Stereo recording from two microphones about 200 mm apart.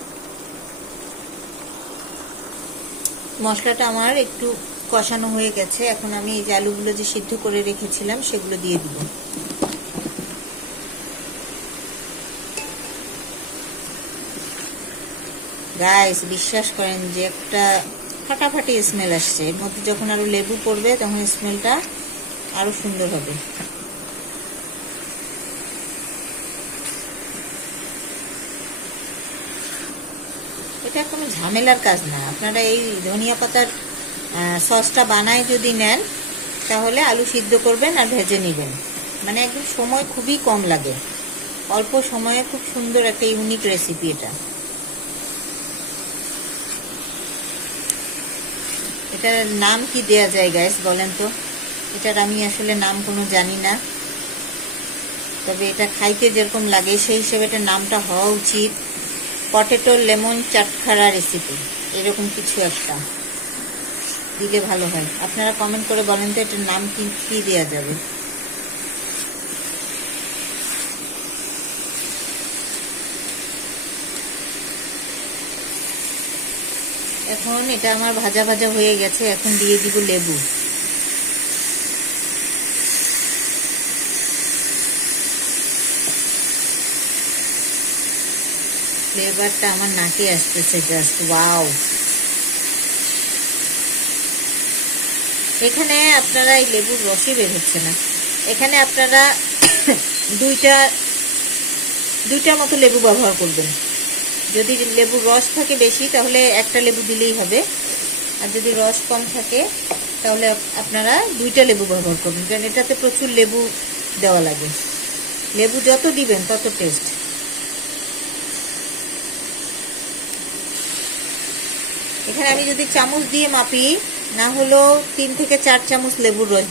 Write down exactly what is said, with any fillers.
মশলাটা আমার একটু কষানো হয়ে গেছে। এখন আমি এই যে আলুগুলো যে সিদ্ধ করে রেখেছিলাম সেগুলো দিয়ে দিব। গাইস বিশ্বাস করেন যে একটা ফাটাফাটি স্মেল আসছে। এর মধ্যে যখন আরো লেবু পড়বে তখন স্মেলটা আরো সুন্দর হবে। এটা কোনো ঝামেলার কাজ না। আপনারা এই ধনিয়া পাতার সসটা বানায় যদি নেন তাহলে আলু সিদ্ধ করবেন আর ভেজে নেবেন, মানে একদম সময় খুবই কম লাগে, অল্প সময়ে খুব সুন্দর একটা ইউনিক রেসিপি এটা। এটার নাম কি দেয়া যায় গাইস বলেন তো? এটার আমি আসলে নাম কোনো জানি না, তবে এটা খাইতে যেরকম লাগে সেই হিসেবে এটার নামটা হওয়া উচিত পটেটো লেমন চাটখারা রেসিপি, এরকম কিছু একটা দিলে ভালো হয়। আপনারা কমেন্ট করে বলেন তো এটার নাম কি কি দেয়া যাবে। এখন এটা আমার ভাজা ভাজা হয়ে গেছে। এখন দিয়ে দিব লেবু। ফ্লেভারটা আমার নাকে আসতেছে জাস্ট ওয়াও। এখানে আপনারা এই লেবুর রসই বের হচ্ছে না, এখানে আপনারা দুইটা দুইটা মতো লেবু ব্যবহার করবেন। যদি লেবুর রস থাকে বেশি তাহলে একটা লেবু দিলেই হবে, আর যদি রস কম থাকে তাহলে আপনারা দুইটা লেবু ব্যবহার করবেন, কারণ এটাতে প্রচুর লেবু দেওয়া লাগে। লেবু যত দিবেন তত টেস্ট। এখানে আমি যদি চামচ দিয়ে মাপি না হলেও তিন থেকে চার চামচ লেবুর রস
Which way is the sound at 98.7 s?
40° right (ahead or behind).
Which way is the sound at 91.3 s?
35° right (ahead or behind).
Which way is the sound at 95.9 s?
40° right (ahead or behind).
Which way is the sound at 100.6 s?
40° right (ahead or behind).